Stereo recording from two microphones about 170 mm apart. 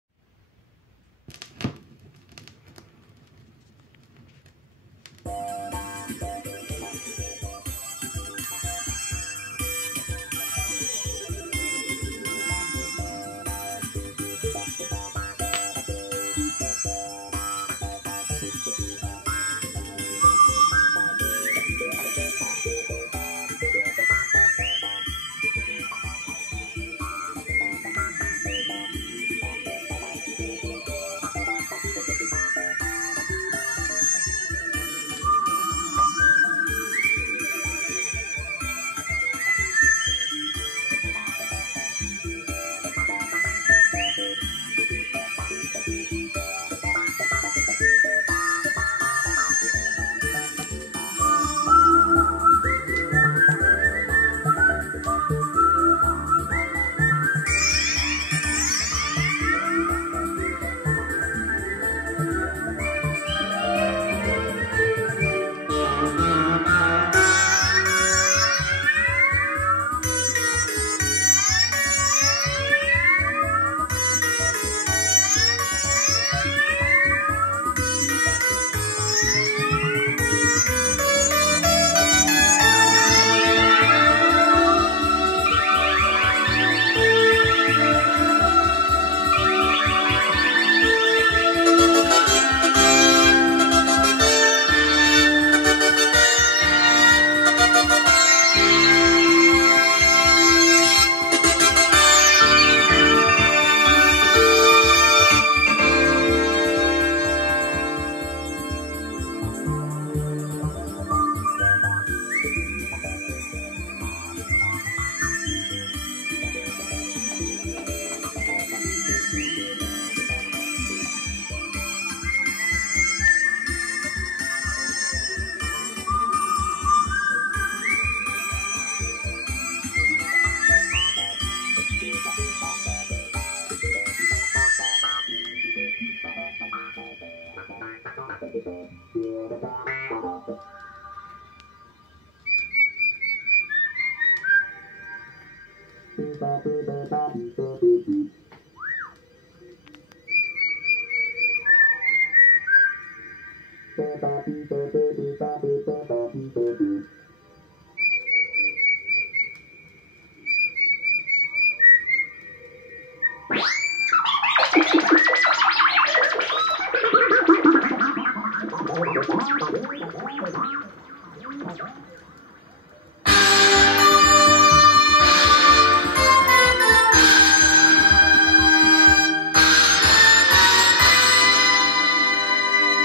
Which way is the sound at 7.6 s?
55° right (ahead or behind).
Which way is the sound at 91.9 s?
30° right (ahead or behind).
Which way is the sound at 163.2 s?
30° right (ahead or behind).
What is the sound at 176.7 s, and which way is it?
Music, 30° right (ahead or behind).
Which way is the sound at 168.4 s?
30° right (ahead or behind).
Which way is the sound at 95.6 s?
30° right (ahead or behind).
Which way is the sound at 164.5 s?
30° right (ahead or behind).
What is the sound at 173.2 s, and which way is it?
Music, 30° right (ahead or behind).